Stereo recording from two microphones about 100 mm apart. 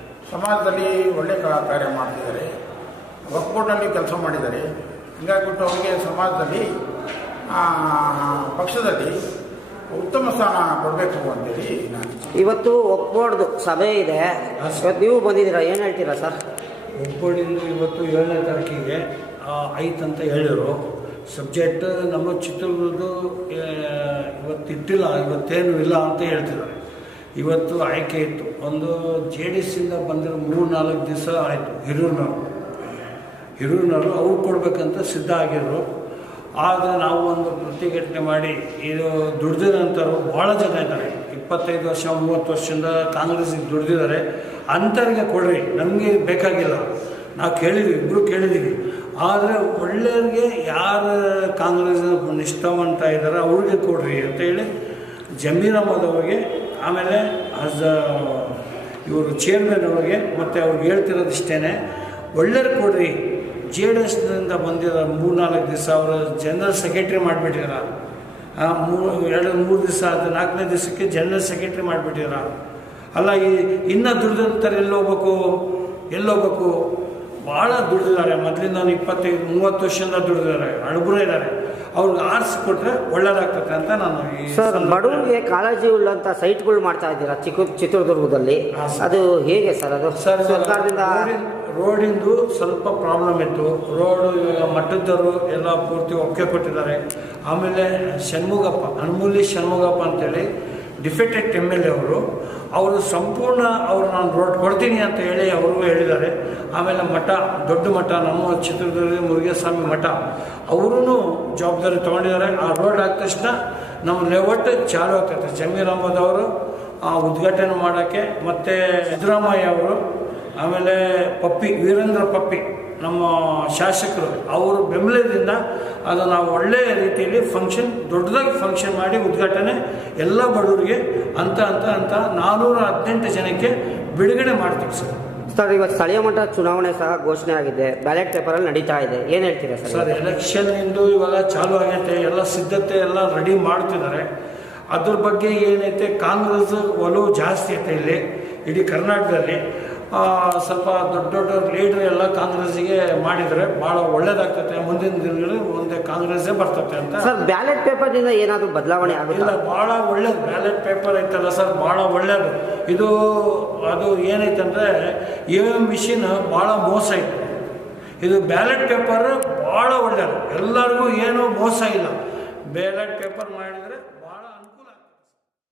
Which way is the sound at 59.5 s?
Centre (ahead or behind).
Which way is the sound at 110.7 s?
10° right (ahead or behind).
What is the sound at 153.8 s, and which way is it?
A man's voice, 5° right (ahead or behind).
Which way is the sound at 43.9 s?
Centre (ahead or behind).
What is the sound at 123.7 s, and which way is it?
A man's voice, centre (ahead or behind).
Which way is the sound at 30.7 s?
5° right (ahead or behind).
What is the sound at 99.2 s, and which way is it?
A man's voice, 5° right (ahead or behind).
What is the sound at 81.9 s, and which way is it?
A man's voice, centre (ahead or behind).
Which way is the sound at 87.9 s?
5° right (ahead or behind).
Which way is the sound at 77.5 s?
Centre (ahead or behind).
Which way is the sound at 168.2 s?
Centre (ahead or behind).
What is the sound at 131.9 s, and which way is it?
Speech, centre (ahead or behind).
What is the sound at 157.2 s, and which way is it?
A man's voice, 20° right (ahead or behind).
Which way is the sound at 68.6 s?
Centre (ahead or behind).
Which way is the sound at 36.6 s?
5° right (ahead or behind).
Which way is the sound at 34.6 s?
5° right (ahead or behind).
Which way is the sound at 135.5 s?
15° right (ahead or behind).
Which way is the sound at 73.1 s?
Centre (ahead or behind).